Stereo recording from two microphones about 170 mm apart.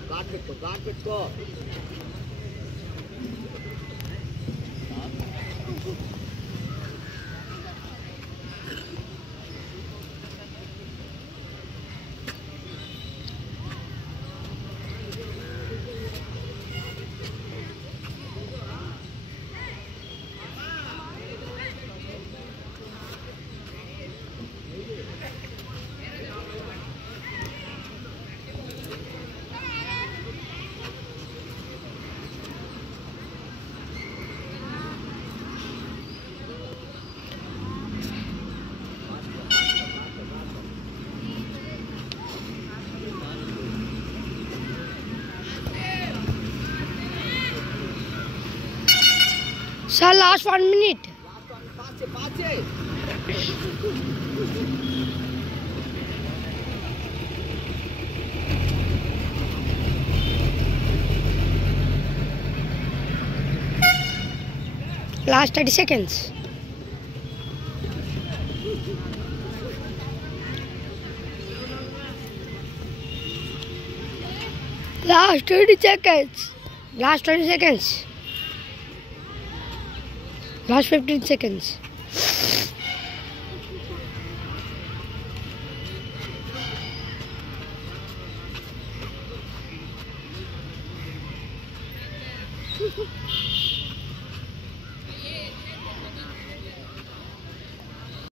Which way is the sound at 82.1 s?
5° left (ahead or behind).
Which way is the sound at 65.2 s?
5° left (ahead or behind).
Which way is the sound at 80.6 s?
Centre (ahead or behind).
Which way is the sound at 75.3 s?
5° right (ahead or behind).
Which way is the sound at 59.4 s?
40° left (ahead or behind).